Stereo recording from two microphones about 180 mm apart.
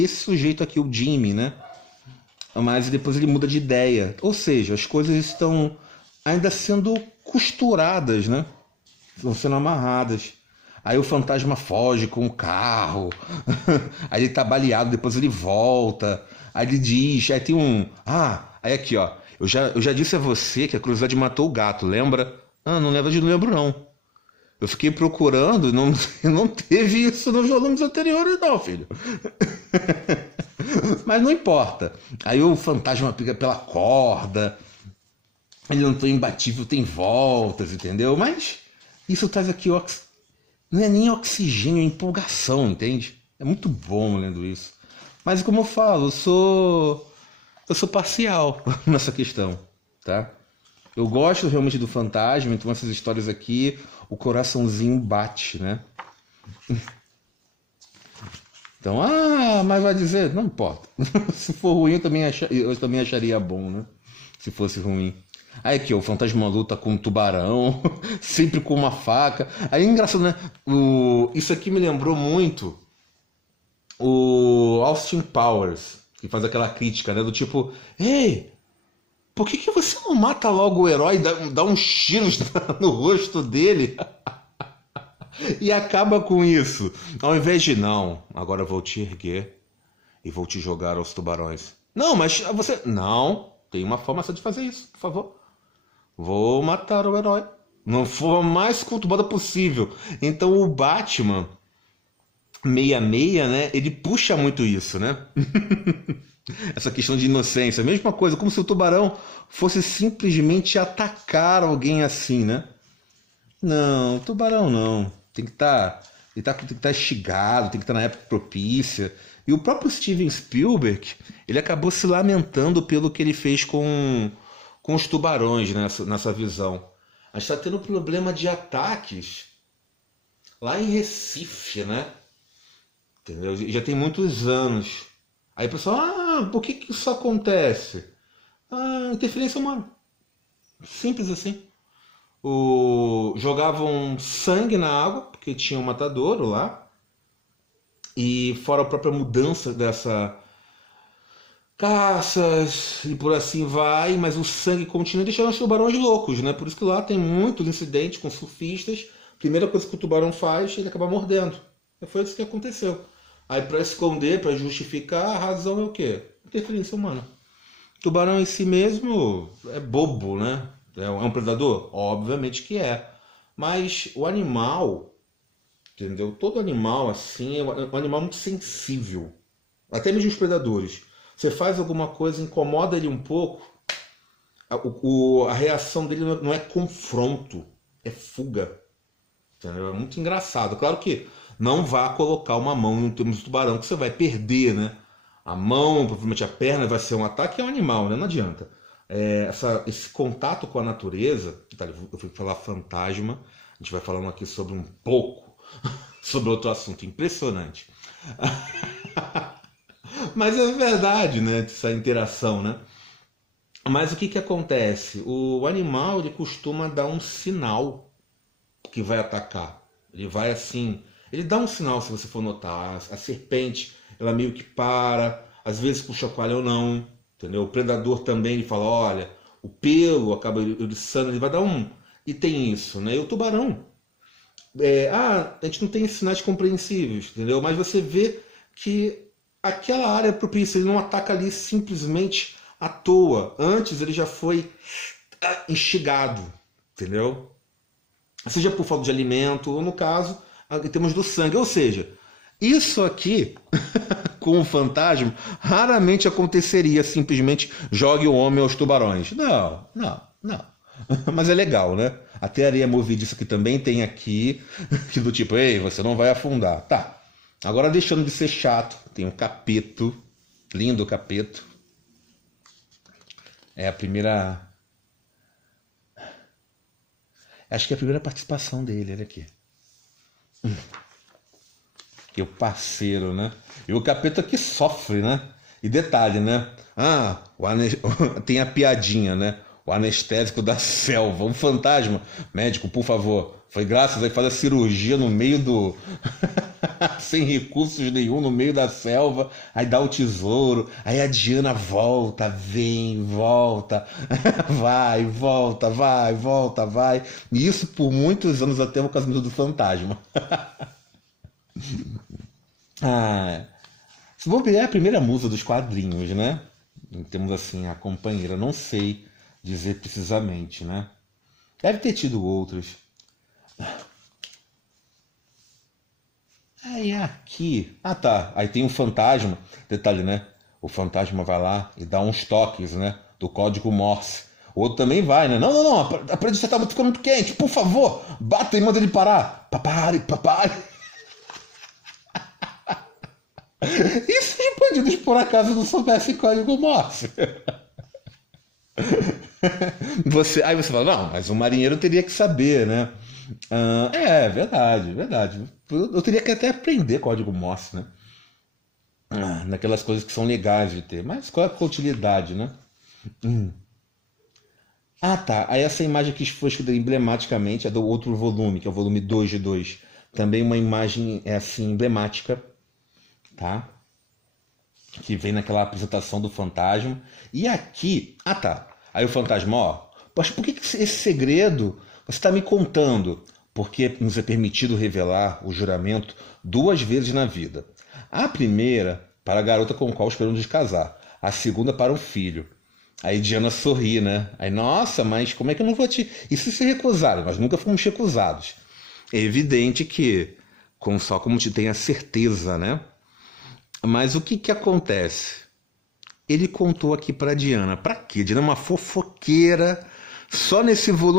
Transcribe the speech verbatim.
esse sujeito aqui, o Jimmy, né? Mas depois ele muda de ideia. Ou seja, as coisas estão ainda sendo costuradas, né? Estão sendo amarradas. Aí o fantasma foge com o carro. Aí ele tá baleado, depois ele volta. Aí ele diz, aí tem um... Ah, aí aqui, ó. Eu já, eu já disse a você que a curiosidade matou o gato, lembra? Ah, não lembro, não lembro não. Eu fiquei procurando, não, não teve isso nos volumes anteriores não, filho. Mas não importa. Aí o fantasma pica pela corda. Ele não tem imbatível, tem voltas, entendeu? Mas isso traz aqui, ox... não é nem oxigênio, é empolgação, entende? É muito bom lendo isso. Mas como eu falo, eu sou, eu sou parcial nessa questão, tá? Eu gosto realmente do fantasma, então essas histórias aqui, o coraçãozinho bate, né? Então, ah, mas vai dizer, não importa. Se for ruim, eu também, achar, eu também acharia bom, né? Se fosse ruim. Aí aqui, ó, o fantasma luta com um tubarão, sempre com uma faca. Aí é engraçado, né? O... Isso aqui me lembrou muito o Austin Powers, que faz aquela crítica, né? Do tipo, ei, por que, que você não mata logo o herói e dá, dá uns tiros no rosto dele? E acaba com isso. Ao invés de, não, agora eu vou te erguer e vou te jogar aos tubarões. Não, mas você... Não, tem uma forma de fazer isso, por favor. Vou matar o herói. Não forma mais conturbada possível. Então o Batman sessenta e seis, né? Ele puxa muito isso, né? Essa questão de inocência. Mesma coisa, como se o tubarão fosse simplesmente atacar alguém assim, né? Não, tubarão não. Tem que estar... Ele tá, tem que estar estigado, tem que estar na época propícia. E o próprio Steven Spielberg, ele acabou se lamentando pelo que ele fez com... com os tubarões, né, nessa, nessa visão. A gente está tendo problema de ataques lá em Recife, né? Entendeu? Já tem muitos anos. Aí o pessoal, ah, por que, que isso acontece? Ah, interferência humana. Simples assim. O... Jogavam sangue na água, porque tinha um matadouro lá. E fora a própria mudança dessa... caças e por assim vai, mas o sangue continua deixando os tubarões loucos, né? Por isso que lá tem muitos incidentes com surfistas. Primeira coisa que o tubarão faz, ele acaba mordendo. E foi isso que aconteceu. Aí para esconder, para justificar, a razão é o quê? Interferência humana. O tubarão em si mesmo é bobo, né? É um predador? Obviamente que é. Mas o animal, entendeu? Todo animal assim é um animal muito sensível. Até mesmo os predadores. Você faz alguma coisa, incomoda ele um pouco, a, o, a reação dele não é confronto, é fuga. Entendeu? É muito engraçado. Claro que não vá colocar uma mão no termo do tubarão, que você vai perder, né? A mão, provavelmente a perna, vai ser um ataque, é um animal, né? Não adianta. É, essa, esse contato com a natureza, eu fui falar fantasma, a gente vai falando aqui sobre um pouco, sobre outro assunto impressionante. Mas é verdade, né? Essa interação, né? Mas o que que acontece? O animal, ele costuma dar um sinal que vai atacar. Ele vai assim, ele dá um sinal, se você for notar, a, a serpente, ela meio que para, às vezes puxa a coalha ou não, entendeu? O predador também, ele fala, olha, o pelo acaba eriçando, ele vai dar um... E tem isso, né? E o tubarão, é, ah, a gente não tem sinais compreensíveis, entendeu? Mas você vê que aquela área é propícia, ele não ataca ali simplesmente à toa. Antes ele já foi instigado, entendeu? Seja por falta de alimento, ou no caso, em termos do sangue. Ou seja, isso aqui, com o fantasma, raramente aconteceria simplesmente jogue o homem aos tubarões. Não, não, não. Mas é legal, né? Até a areia movediça que também tem aqui, que do tipo, ei, você não vai afundar. Tá, agora deixando de ser chato, tem um capeto, lindo capeto. É a primeira... Acho que é a primeira participação dele, olha aqui. Que o parceiro, né? E o capeta que sofre, né? E detalhe, né? Ah, o anest... tem a piadinha, né? O anestésico da selva. Um fantasma. Médico, por favor. Foi graças a ele fazer a cirurgia no meio do... sem recursos nenhum, no meio da selva. Aí dá o tesouro. Aí a Diana volta, vem, volta. vai, volta, vai, volta, vai. E isso por muitos anos até o casamento do fantasma. ah, se vou pegar a primeira musa dos quadrinhos, né? Temos assim a companheira, não sei dizer precisamente, né? Deve ter tido outras. Aí aqui... Ah, tá. Aí tem um fantasma. Detalhe, né? O fantasma vai lá e dá uns toques, né? Do código Morse. O outro também vai, né? Não, não, não. A parede está ficando muito quente. Por favor, bata e manda ele parar. Papare, papare. E se os bandidos por acaso não soubessem código Morse? Você, aí você fala, não, mas o marinheiro teria que saber, né? Uh, é, verdade, verdade. Eu teria que até aprender código Morse, né? Ah, naquelas coisas que são legais de ter. Mas qual é a utilidade, né? Hum. Ah, tá. Aí essa imagem que foi escrita emblematicamente é do outro volume, que é o volume dois de dois. Também uma imagem é assim, emblemática, tá? Que vem naquela apresentação do fantasma. E aqui... Ah, tá. Aí o fantasma, ó... Poxa, por que esse segredo você está me contando? Porque nos é permitido revelar o juramento duas vezes na vida. A primeira para a garota com a qual esperamos de casar. A segunda para o filho. Aí Diana sorri, né? Aí, nossa, mas como é que eu não vou te... E se se recusarem? Nós nunca fomos recusados. É evidente que, com só como te tem a certeza, né? Mas o que que acontece? Ele contou aqui para Diana. Para quê? Diana é uma fofoqueira. Só nesse volume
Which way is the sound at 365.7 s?
40° left (ahead or behind).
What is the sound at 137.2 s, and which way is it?
Speech, 30° left (ahead or behind).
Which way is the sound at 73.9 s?
20° left (ahead or behind).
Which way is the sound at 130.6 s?
35° left (ahead or behind).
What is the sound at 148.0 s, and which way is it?
Speech, 30° left (ahead or behind).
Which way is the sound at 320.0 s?
40° left (ahead or behind).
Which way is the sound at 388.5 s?
45° left (ahead or behind).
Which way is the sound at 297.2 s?
45° left (ahead or behind).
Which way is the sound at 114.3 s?
45° left (ahead or behind).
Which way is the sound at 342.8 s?
45° left (ahead or behind).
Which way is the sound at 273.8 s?
45° left (ahead or behind).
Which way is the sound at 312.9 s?
40° left (ahead or behind).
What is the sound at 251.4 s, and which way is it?
A man's voice, 40° left (ahead or behind).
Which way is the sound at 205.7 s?
30° left (ahead or behind).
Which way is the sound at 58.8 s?
45° left (ahead or behind).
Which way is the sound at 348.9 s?
40° left (ahead or behind).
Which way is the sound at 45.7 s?
45° left (ahead or behind).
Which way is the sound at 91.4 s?
35° left (ahead or behind).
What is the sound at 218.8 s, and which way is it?
Speech, 40° left (ahead or behind).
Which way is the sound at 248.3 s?
35° left (ahead or behind).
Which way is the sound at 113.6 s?
50° left (ahead or behind).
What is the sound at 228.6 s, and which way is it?
Speech, 35° left (ahead or behind).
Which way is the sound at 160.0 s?
35° left (ahead or behind).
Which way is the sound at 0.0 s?
45° left (ahead or behind).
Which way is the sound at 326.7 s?
40° left (ahead or behind).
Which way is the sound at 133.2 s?
35° left (ahead or behind).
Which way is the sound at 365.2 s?
40° left (ahead or behind).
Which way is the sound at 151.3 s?
30° left (ahead or behind).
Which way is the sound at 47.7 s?
35° left (ahead or behind).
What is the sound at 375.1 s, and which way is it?
Speech, 40° left (ahead or behind).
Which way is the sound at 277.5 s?
40° left (ahead or behind).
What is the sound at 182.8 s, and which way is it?
Speech, 30° left (ahead or behind).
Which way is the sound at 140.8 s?
40° left (ahead or behind).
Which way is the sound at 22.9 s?
50° left (ahead or behind).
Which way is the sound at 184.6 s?
35° left (ahead or behind).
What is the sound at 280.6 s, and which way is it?
Speech, 45° left (ahead or behind).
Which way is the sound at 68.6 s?
45° left (ahead or behind).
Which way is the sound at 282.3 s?
45° left (ahead or behind).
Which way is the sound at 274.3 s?
45° left (ahead or behind).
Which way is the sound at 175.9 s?
30° left (ahead or behind).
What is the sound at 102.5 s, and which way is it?
Speech, 30° left (ahead or behind).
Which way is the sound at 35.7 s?
40° left (ahead or behind).